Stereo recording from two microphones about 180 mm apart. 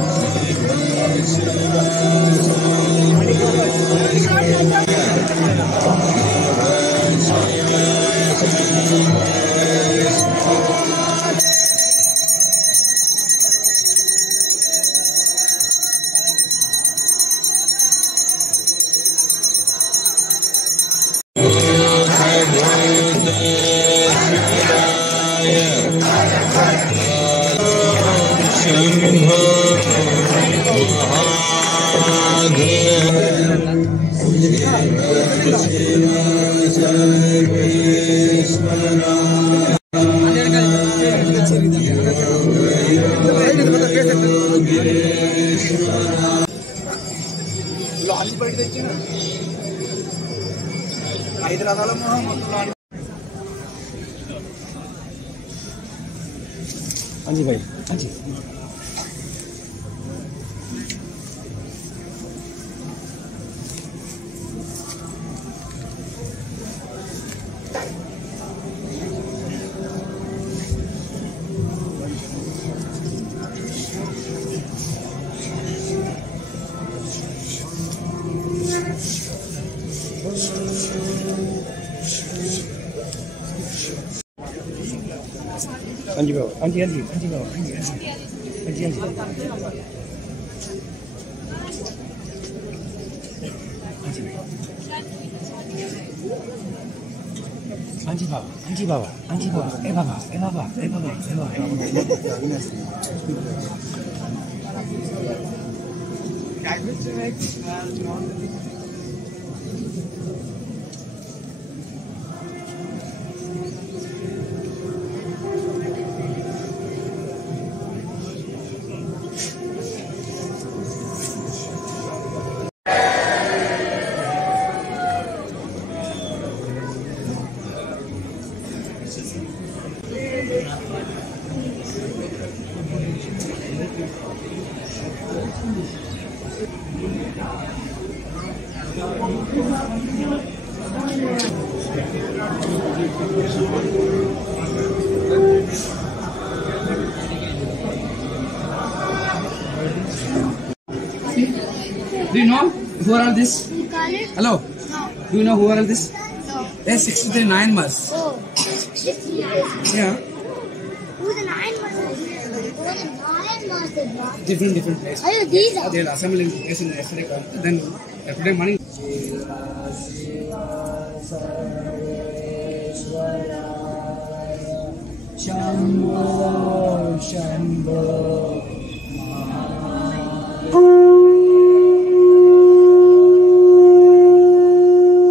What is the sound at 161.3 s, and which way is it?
Children playing, centre (ahead or behind).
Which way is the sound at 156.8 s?
15° left (ahead or behind).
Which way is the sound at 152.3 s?
Centre (ahead or behind).